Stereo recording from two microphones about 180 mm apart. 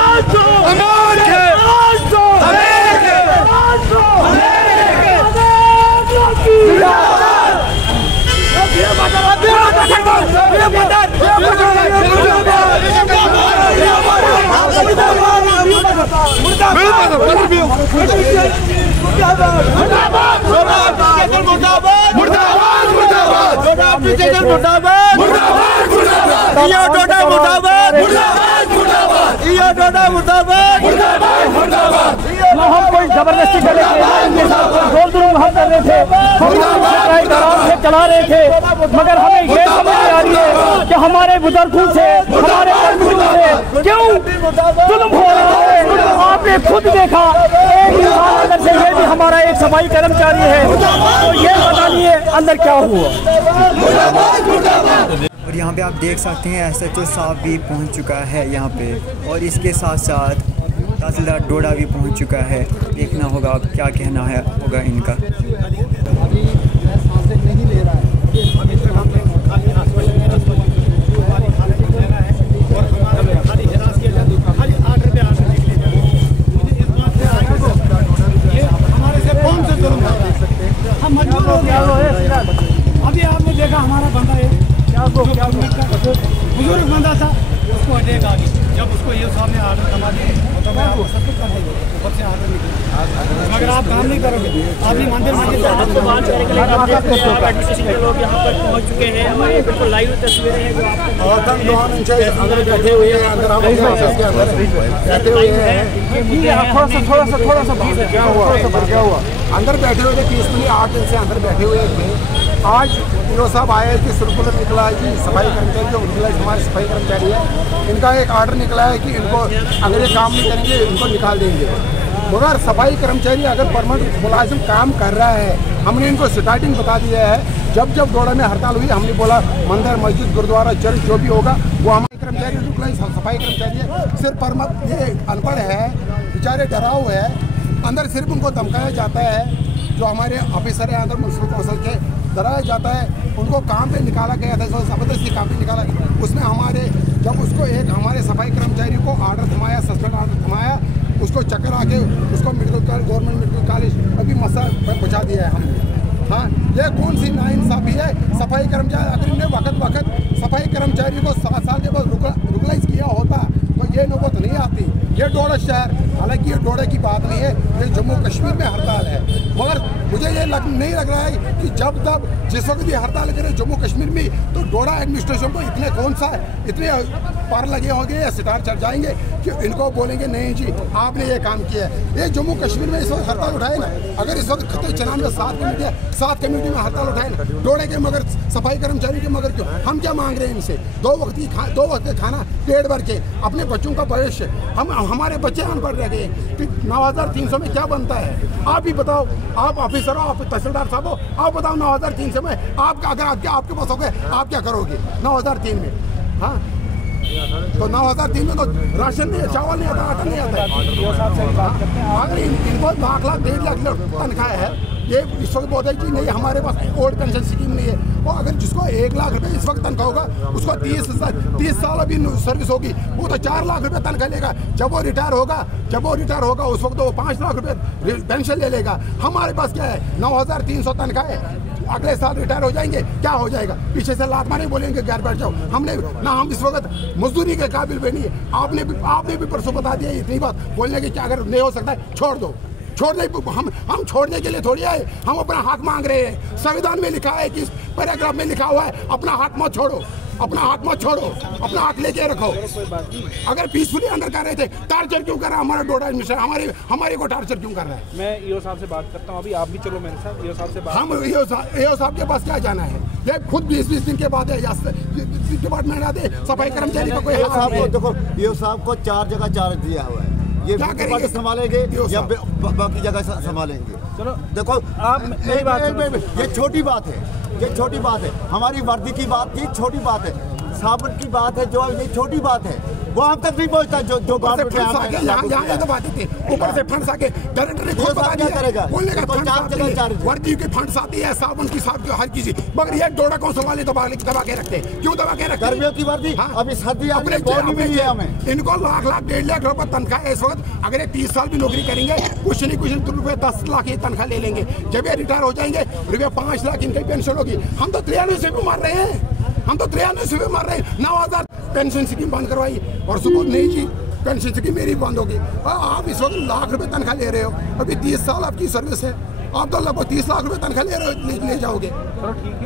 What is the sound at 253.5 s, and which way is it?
Speech, 35° left (ahead or behind).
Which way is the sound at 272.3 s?
20° left (ahead or behind).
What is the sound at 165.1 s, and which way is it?
Speech, 30° left (ahead or behind).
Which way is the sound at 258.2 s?
10° right (ahead or behind).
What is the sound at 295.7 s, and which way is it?
Speech, 20° left (ahead or behind).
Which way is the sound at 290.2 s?
35° left (ahead or behind).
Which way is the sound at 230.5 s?
25° left (ahead or behind).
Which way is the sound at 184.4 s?
25° left (ahead or behind).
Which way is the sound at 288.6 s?
25° left (ahead or behind).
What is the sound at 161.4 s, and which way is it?
Vehicle, 30° left (ahead or behind).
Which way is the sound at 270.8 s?
35° left (ahead or behind).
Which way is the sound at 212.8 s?
25° left (ahead or behind).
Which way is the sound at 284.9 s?
35° left (ahead or behind).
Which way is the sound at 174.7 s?
30° left (ahead or behind).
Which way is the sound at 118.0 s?
10° left (ahead or behind).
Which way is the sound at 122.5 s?
15° left (ahead or behind).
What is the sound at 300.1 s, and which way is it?
A man's voice, 35° left (ahead or behind).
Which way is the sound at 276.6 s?
30° left (ahead or behind).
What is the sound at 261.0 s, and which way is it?
Speech, 35° left (ahead or behind).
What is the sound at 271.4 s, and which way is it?
Speech, 20° left (ahead or behind).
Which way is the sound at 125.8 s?
15° left (ahead or behind).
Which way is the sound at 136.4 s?
30° left (ahead or behind).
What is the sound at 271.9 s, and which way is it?
Speech, 35° left (ahead or behind).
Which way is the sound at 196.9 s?
20° left (ahead or behind).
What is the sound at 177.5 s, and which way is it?
Speech, 30° left (ahead or behind).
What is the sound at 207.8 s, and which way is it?
Speech, 25° left (ahead or behind).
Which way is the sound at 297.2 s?
35° left (ahead or behind).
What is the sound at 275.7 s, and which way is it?
Speech, 25° left (ahead or behind).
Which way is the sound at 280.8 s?
15° left (ahead or behind).